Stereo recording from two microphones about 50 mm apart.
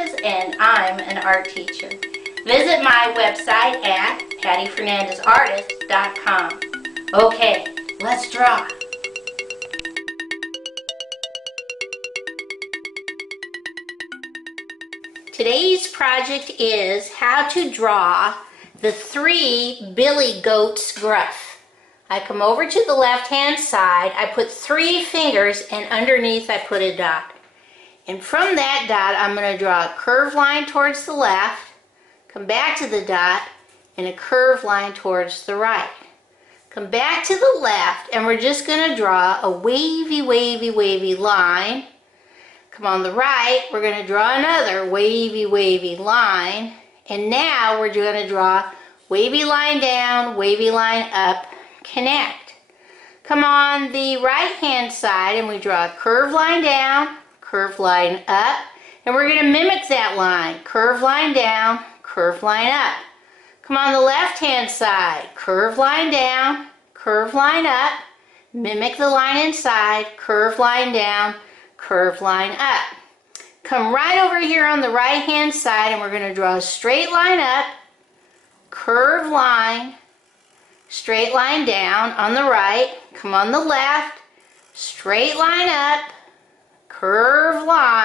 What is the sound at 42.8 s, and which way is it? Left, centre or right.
A woman's voice, centre.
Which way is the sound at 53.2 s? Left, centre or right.
Left.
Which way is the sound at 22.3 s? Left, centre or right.
Centre.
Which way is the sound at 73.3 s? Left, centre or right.
Left.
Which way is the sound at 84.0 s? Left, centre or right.
Centre.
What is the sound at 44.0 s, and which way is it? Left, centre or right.
A woman's voice, centre.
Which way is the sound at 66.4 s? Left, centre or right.
Centre.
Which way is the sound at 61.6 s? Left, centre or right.
Centre.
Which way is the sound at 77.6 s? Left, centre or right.
Centre.